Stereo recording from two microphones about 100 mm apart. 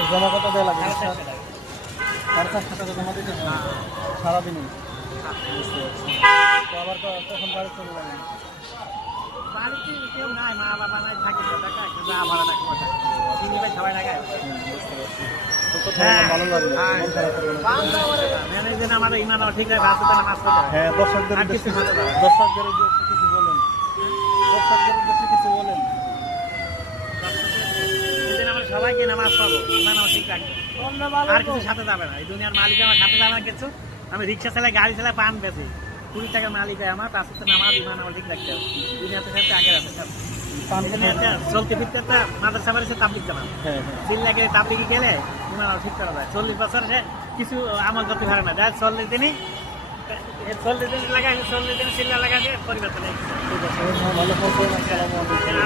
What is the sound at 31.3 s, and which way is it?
A man's voice, 35° right (ahead or behind).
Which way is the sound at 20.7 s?
20° right (ahead or behind).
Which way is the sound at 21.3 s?
35° right (ahead or behind).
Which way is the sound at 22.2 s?
20° right (ahead or behind).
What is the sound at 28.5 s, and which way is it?
Speech, 30° right (ahead or behind).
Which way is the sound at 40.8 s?
35° right (ahead or behind).